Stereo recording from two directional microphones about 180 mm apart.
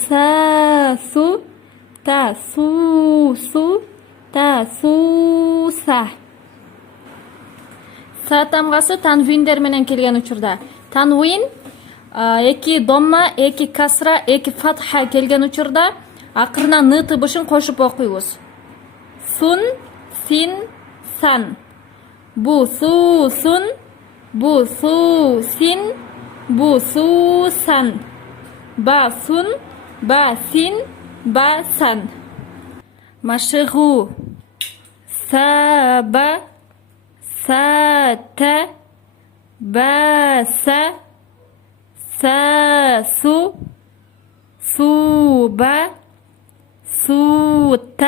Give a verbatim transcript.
সা সু তা সু সু তা সু sa. Sa тамгасы танвиндер менен келген учурда. Танвин эки домма, эки касра, эки фатха келген учурда акырына ны тыбышын кошуп окуйбуз. Сун, син, сан. Бу су сун, бу су син, бу су сан. Ба сун, ба син, ба сан. Машыгу. Саба, сата, баса, сасу, суба, сута.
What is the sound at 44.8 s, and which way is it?
Speech, 35° left (ahead or behind).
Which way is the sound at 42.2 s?
35° left (ahead or behind).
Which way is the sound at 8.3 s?
30° left (ahead or behind).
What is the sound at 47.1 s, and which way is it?
Speech, 35° left (ahead or behind).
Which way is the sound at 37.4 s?
35° left (ahead or behind).